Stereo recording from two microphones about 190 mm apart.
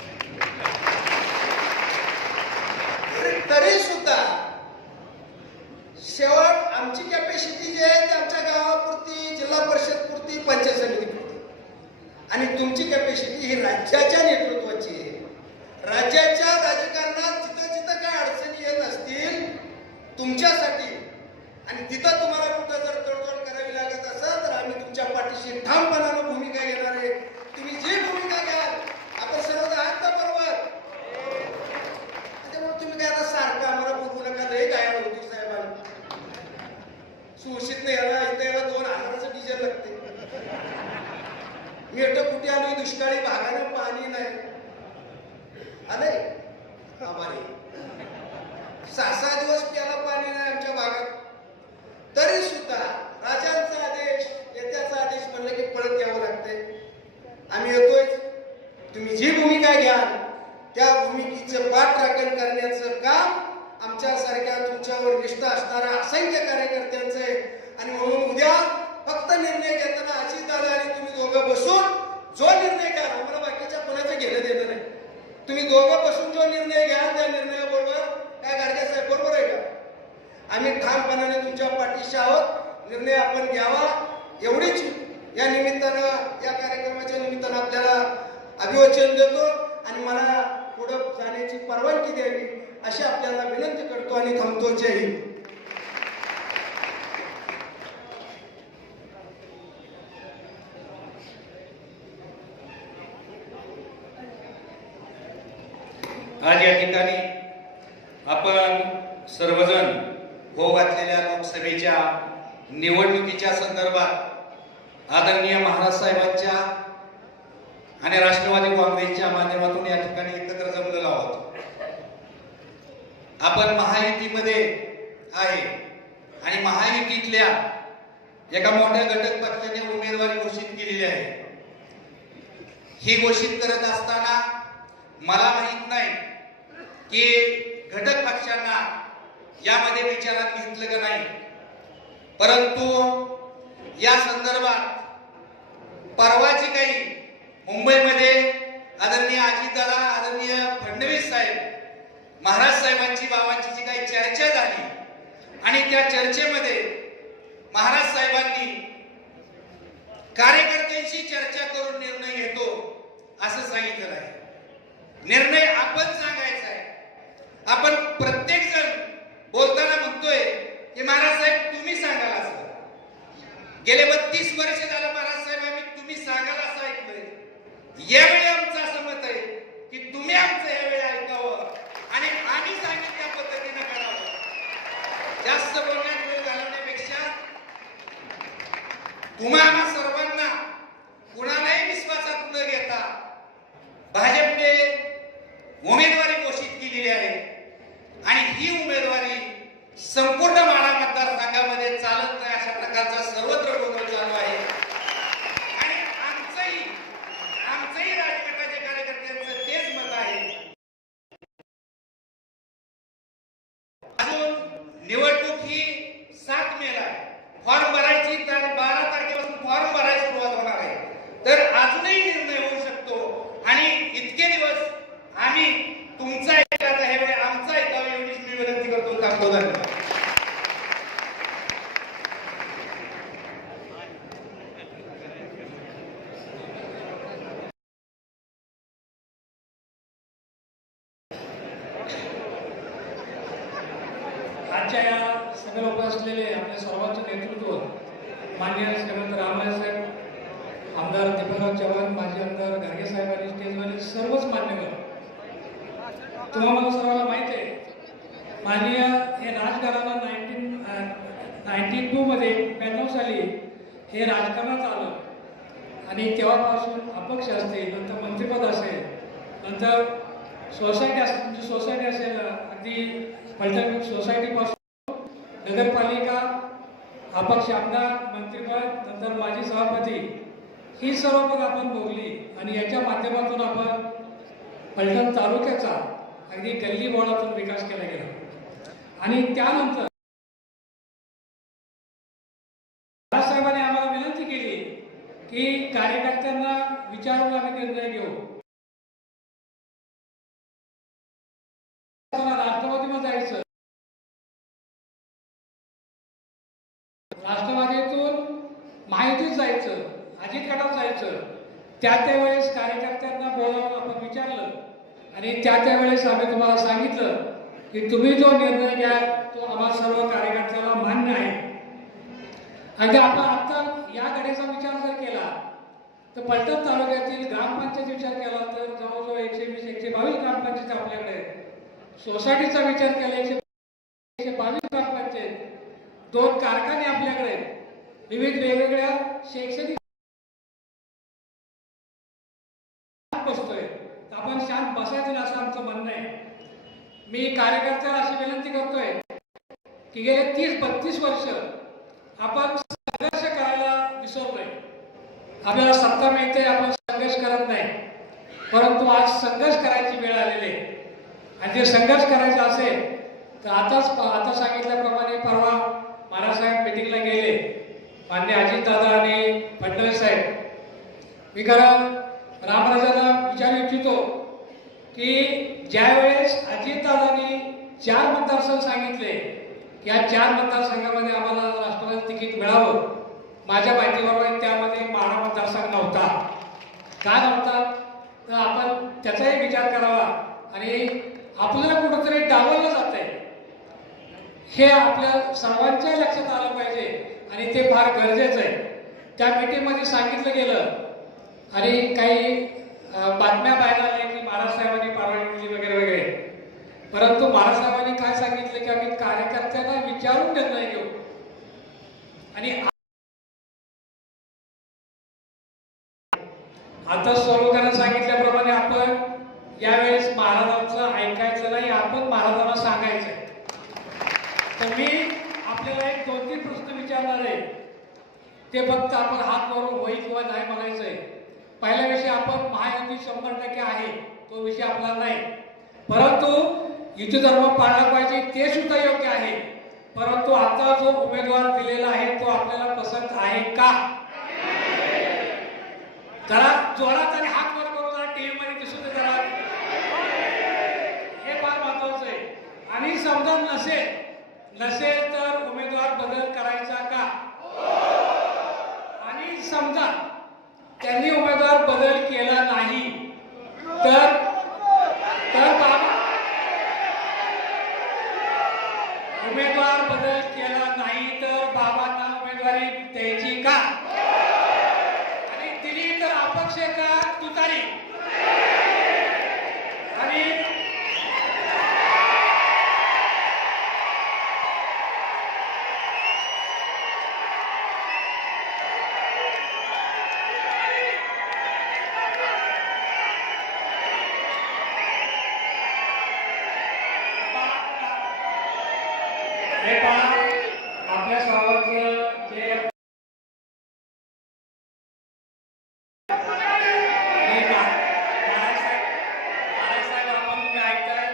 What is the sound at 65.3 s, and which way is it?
A man's voice, 70° left (ahead or behind).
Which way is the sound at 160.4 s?
70° left (ahead or behind).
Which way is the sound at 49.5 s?
65° left (ahead or behind).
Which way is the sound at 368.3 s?
70° left (ahead or behind).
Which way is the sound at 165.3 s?
65° left (ahead or behind).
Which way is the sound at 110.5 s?
65° left (ahead or behind).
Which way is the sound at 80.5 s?
65° left (ahead or behind).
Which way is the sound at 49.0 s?
70° left (ahead or behind).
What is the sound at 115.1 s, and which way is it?
A man's voice, 65° left (ahead or behind).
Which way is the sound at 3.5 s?
65° left (ahead or behind).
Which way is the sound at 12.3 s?
65° left (ahead or behind).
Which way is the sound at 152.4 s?
65° left (ahead or behind).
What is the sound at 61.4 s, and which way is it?
Speech, 65° left (ahead or behind).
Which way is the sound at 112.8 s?
65° left (ahead or behind).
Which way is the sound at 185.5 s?
65° left (ahead or behind).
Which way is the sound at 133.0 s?
65° left (ahead or behind).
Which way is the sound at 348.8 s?
70° left (ahead or behind).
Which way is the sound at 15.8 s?
65° left (ahead or behind).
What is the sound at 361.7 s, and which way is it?
A man's voice, 70° left (ahead or behind).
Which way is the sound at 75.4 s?
65° left (ahead or behind).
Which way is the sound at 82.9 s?
65° left (ahead or behind).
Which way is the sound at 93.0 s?
65° left (ahead or behind).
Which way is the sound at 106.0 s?
65° left (ahead or behind).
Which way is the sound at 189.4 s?
65° left (ahead or behind).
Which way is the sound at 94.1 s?
65° left (ahead or behind).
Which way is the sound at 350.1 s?
70° left (ahead or behind).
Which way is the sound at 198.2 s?
65° left (ahead or behind).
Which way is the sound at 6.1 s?
65° left (ahead or behind).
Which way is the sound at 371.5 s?
70° left (ahead or behind).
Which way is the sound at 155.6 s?
65° left (ahead or behind).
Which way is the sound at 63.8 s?
65° left (ahead or behind).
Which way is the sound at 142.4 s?
65° left (ahead or behind).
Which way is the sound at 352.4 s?
70° left (ahead or behind).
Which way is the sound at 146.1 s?
65° left (ahead or behind).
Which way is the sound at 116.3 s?
65° left (ahead or behind).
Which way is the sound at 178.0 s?
65° left (ahead or behind).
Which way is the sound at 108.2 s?
70° left (ahead or behind).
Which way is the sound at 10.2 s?
65° left (ahead or behind).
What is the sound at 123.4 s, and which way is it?
A man's voice, 65° left (ahead or behind).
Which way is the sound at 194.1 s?
65° left (ahead or behind).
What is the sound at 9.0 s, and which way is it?
Music, 65° left (ahead or behind).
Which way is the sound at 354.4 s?
65° left (ahead or behind).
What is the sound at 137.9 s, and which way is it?
A man's voice, 65° left (ahead or behind).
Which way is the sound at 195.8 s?
65° left (ahead or behind).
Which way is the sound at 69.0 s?
70° left (ahead or behind).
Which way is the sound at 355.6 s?
70° left (ahead or behind).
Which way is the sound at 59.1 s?
70° left (ahead or behind).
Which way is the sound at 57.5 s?
65° left (ahead or behind).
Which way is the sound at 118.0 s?
70° left (ahead or behind).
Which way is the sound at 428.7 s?
65° left (ahead or behind).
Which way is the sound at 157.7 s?
65° left (ahead or behind).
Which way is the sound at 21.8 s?
65° left (ahead or behind).